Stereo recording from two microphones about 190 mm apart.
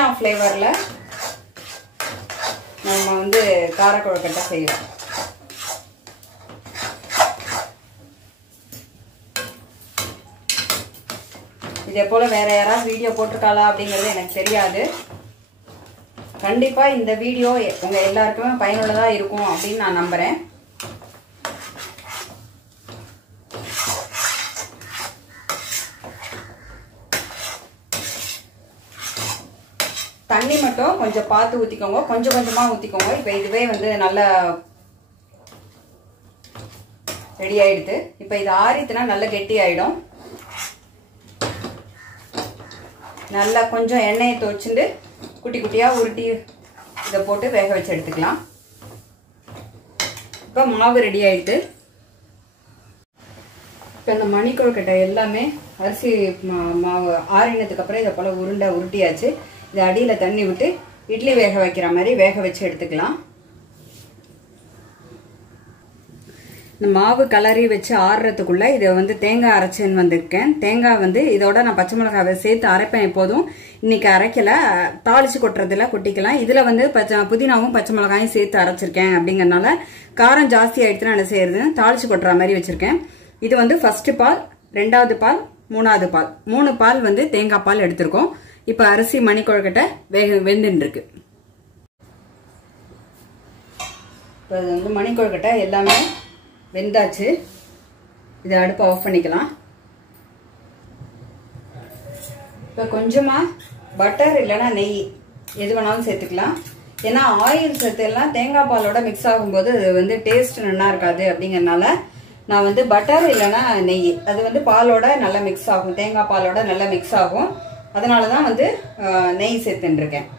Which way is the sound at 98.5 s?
60° left (ahead or behind).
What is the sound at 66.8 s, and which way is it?
A woman's voice, 65° left (ahead or behind).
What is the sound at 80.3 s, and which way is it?
A woman's voice, 65° left (ahead or behind).